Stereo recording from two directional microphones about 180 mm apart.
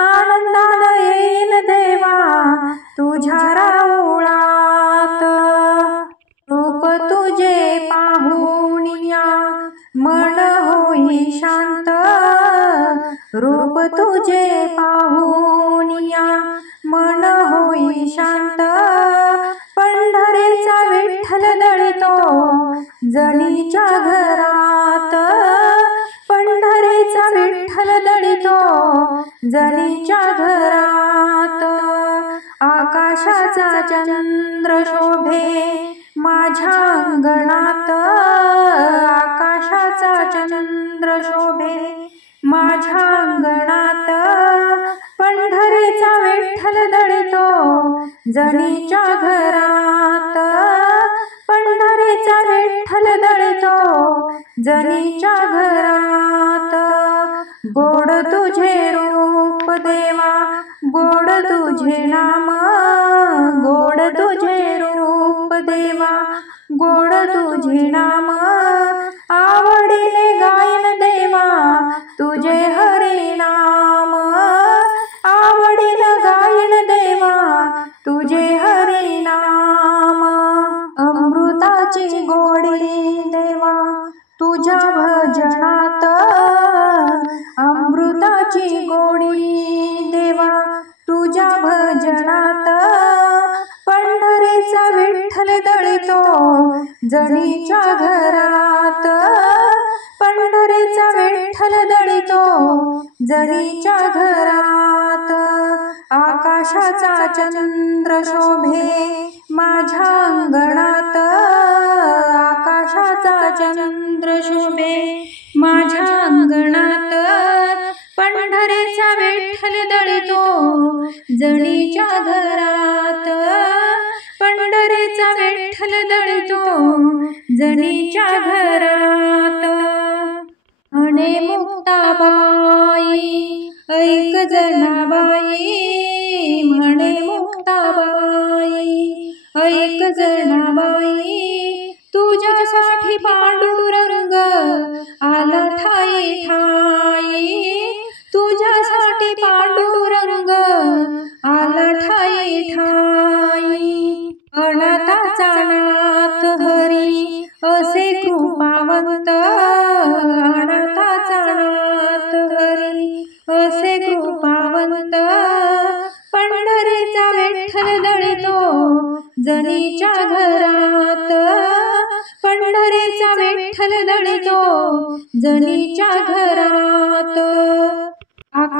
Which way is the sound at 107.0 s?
40° left (ahead or behind).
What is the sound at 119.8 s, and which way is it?
Mantra, 45° left (ahead or behind).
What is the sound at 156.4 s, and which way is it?
Music, 40° left (ahead or behind).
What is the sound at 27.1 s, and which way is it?
Music, 15° left (ahead or behind).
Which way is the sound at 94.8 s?
40° left (ahead or behind).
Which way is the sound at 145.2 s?
45° left (ahead or behind).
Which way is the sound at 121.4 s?
45° left (ahead or behind).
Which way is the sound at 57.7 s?
40° left (ahead or behind).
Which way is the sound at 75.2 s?
30° left (ahead or behind).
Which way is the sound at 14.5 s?
20° left (ahead or behind).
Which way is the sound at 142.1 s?
45° left (ahead or behind).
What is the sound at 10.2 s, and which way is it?
Music, 20° left (ahead or behind).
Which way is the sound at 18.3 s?
15° left (ahead or behind).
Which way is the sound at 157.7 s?
40° left (ahead or behind).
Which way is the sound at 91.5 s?
20° left (ahead or behind).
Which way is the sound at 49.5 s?
35° left (ahead or behind).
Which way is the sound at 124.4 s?
50° left (ahead or behind).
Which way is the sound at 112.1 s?
40° left (ahead or behind).